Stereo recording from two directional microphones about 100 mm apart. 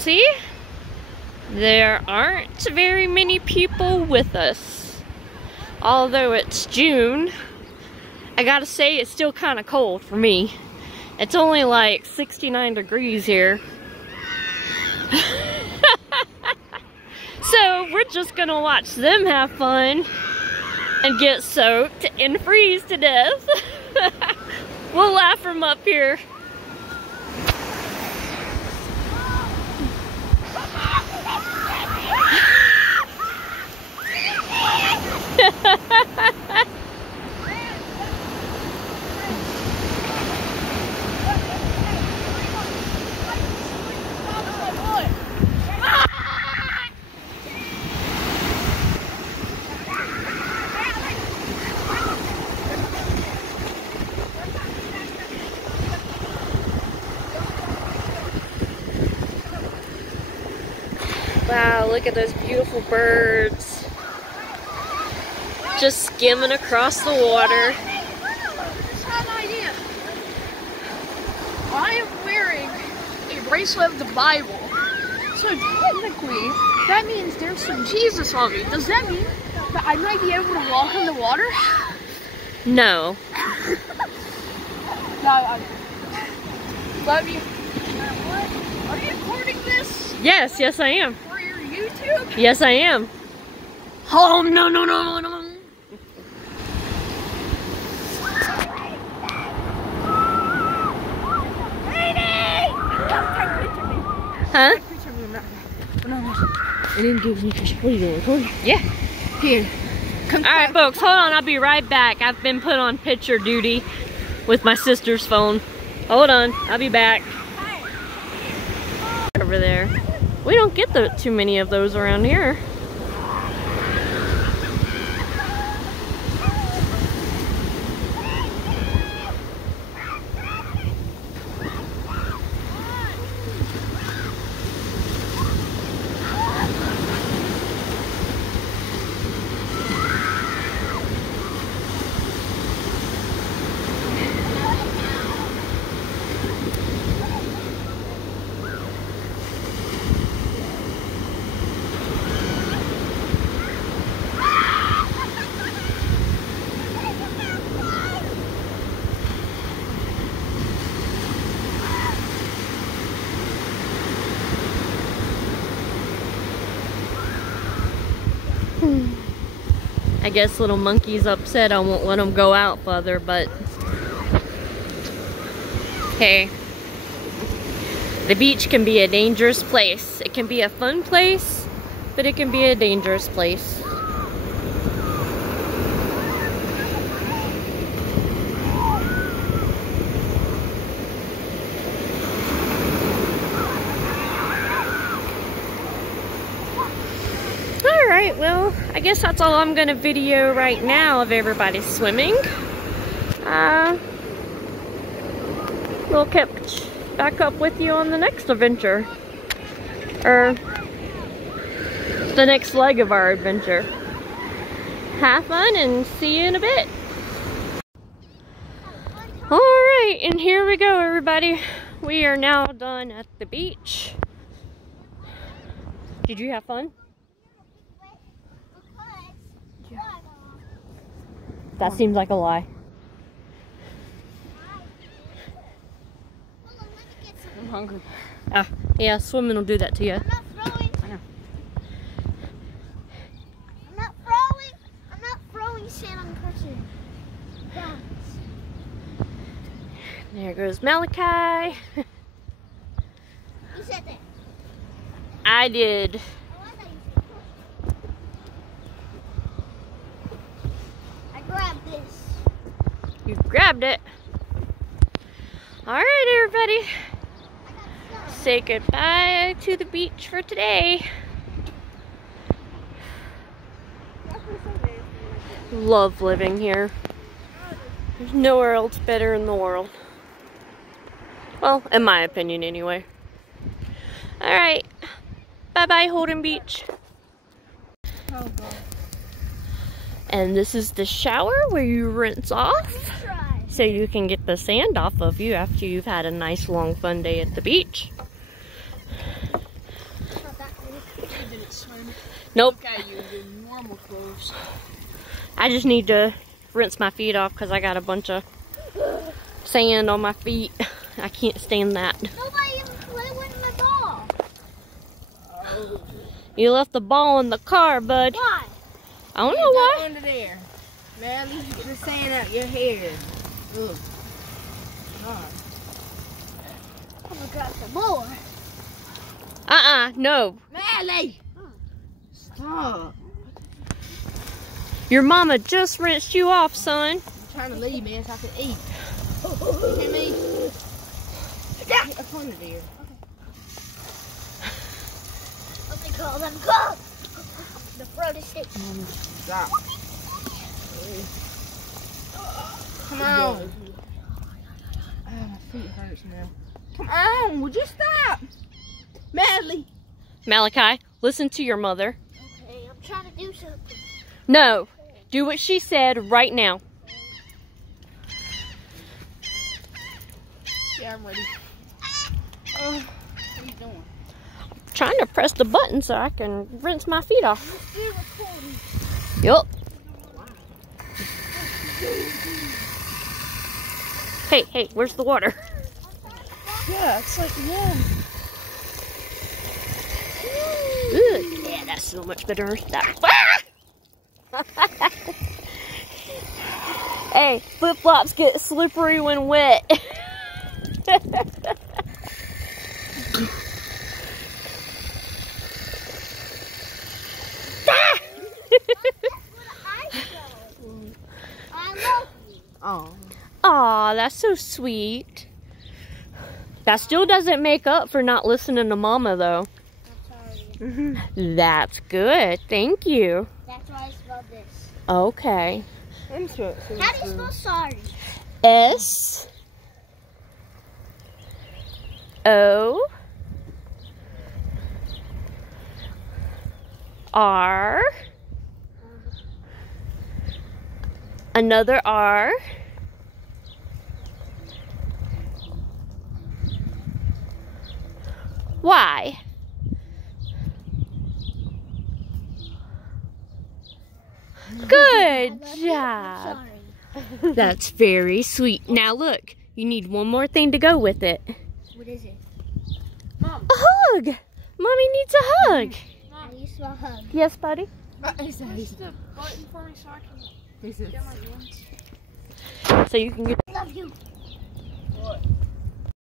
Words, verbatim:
See? There aren't very many people with us. Although it's June, I gotta say it's still kind of cold for me. It's only like sixty-nine degrees here. So we're just gonna watch them have fun and get soaked and freeze to death. We'll laugh from up here. Wow, look at those beautiful birds. Just skimming across the water. Just had an idea. I am wearing a bracelet of the Bible. So technically, that means there's some Jesus on me. Does that mean that I might be able to walk in the water? No. no I, let me... What? Are you recording this? Yes, yes I am. YouTube? Yes, I am. Oh, no, no, no, no, no. Huh? I didn't give me a picture. What are you doing? Recording? Yeah. Here. Come All right, folks, hold on. I'll be right back. I've been put on picture duty with my sister's phone. Hold on. I'll be back. Over there. We don't get the, too many of those around here. I guess little monkey's upset I won't let him go out further, but hey, the beach can be a dangerous place. It can be a fun place, but it can be a dangerous place. Alright, well, I guess that's all I'm going to video right now of everybody swimming. Uh, we'll catch back up with you on the next adventure. Or the next leg of our adventure. Have fun and see you in a bit. Alright, and here we go, everybody. We are now done at the beach. Did you have fun? That seems like a lie. I'm hungry. Ah, yeah, swimming will do that to you. I'm not throwing. I know. I'm not throwing. I'm not throwing sand on person. There goes Malachi. Who said that? I did. I grabbed this. You grabbed it? Alright, everybody. Say goodbye to the beach for today. Love living here. There's nowhere else better in the world. Well, in my opinion anyway. Alright. Bye-bye, Holden Beach. Oh, God. And this is the shower where you rinse off. So you can get the sand off of you after you've had a nice long fun day at the beach. I didn't swim. Nope. Look at you in your normal clothes. I just need to rinse my feet off because I got a bunch of sand on my feet. I can't stand that. Nobody even played with my ball. Oh. You left the ball in the car, bud. Why? I don't know why. Under there. Man, you get the sand out your hair. Ugh. God. I forgot some more. Uh-uh, no. Melly! Stop. Your mama just rinsed you off, son. I'm trying to leave, man, so I can eat. You hear me? Get up under there. Okay. Let me go, let me go. The throat is sick. Stop. Come on. Oh, my feet hurts now. Come on, would you stop? Madly. Malachi, listen to your mother. Okay, I'm trying to do something. No, do what she said right now. Yeah, I'm ready. Oh, what are you doing? I'm trying to press the button so I can rinse my feet off. Yup. Hey, hey, where's the water? Yeah, it's like, yeah. Ooh, yeah, that's so much better. That. Ah! Hey, flip-flops get slippery when wet. Oh. Aw, that's so sweet. That still doesn't make up for not listening to Mama, though. I'm sorry. That's good. Thank you. That's why I spelled this. Okay. How do you spell sorry? S O R another R Y. Good job. That's very sweet. Now look, you need one more thing to go with it. What is it? Mom. A hug. Mommy needs a hug. Mom, you smell hug. Yes, buddy. Push the button for me so I can get my hands. So you can get. I love you. What?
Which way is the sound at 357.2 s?
45° left (ahead or behind).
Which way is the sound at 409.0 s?
Centre (ahead or behind).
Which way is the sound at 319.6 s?
50° left (ahead or behind).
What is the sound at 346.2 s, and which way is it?
Speech, 25° left (ahead or behind).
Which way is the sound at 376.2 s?
30° right (ahead or behind).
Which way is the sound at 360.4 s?
5° left (ahead or behind).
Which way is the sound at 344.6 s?
Centre (ahead or behind).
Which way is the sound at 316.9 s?
Centre (ahead or behind).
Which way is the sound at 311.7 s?
Centre (ahead or behind).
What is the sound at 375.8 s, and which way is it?
Speech, 20° right (ahead or behind).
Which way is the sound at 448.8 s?
Centre (ahead or behind).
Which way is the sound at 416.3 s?
25° left (ahead or behind).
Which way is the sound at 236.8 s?
45° left (ahead or behind).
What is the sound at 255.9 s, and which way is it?
Speech, 25° left (ahead or behind).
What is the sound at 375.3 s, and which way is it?
Speech, 20° left (ahead or behind).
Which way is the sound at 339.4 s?
40° left (ahead or behind).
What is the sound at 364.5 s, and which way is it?
Speech, 10° left (ahead or behind).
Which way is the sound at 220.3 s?
5° left (ahead or behind).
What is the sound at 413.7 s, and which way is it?
Speech, 20° left (ahead or behind).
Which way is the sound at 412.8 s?
25° left (ahead or behind).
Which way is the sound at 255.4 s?
5° left (ahead or behind).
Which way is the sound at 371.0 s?
30° left (ahead or behind).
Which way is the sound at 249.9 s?
5° left (ahead or behind).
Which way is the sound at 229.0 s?
55° left (ahead or behind).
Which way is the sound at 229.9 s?
10° left (ahead or behind).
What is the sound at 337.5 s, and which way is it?
Speech, 45° left (ahead or behind).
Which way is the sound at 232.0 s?
25° left (ahead or behind).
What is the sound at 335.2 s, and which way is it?
Speech, 15° left (ahead or behind).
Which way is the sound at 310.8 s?
5° right (ahead or behind).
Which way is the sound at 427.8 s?
25° left (ahead or behind).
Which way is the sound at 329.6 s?
5° left (ahead or behind).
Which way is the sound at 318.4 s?
10° left (ahead or behind).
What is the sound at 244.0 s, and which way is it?
Children playing, 10° right (ahead or behind).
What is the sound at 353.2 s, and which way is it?
Speech, 40° left (ahead or behind).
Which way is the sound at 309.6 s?
10° right (ahead or behind).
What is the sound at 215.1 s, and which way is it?
Speech, 20° right (ahead or behind).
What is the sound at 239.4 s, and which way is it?
Speech, 55° left (ahead or behind).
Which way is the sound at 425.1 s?
45° left (ahead or behind).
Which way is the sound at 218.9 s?
20° left (ahead or behind).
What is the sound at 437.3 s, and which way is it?
Speech, 15° left (ahead or behind).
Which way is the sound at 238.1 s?
50° left (ahead or behind).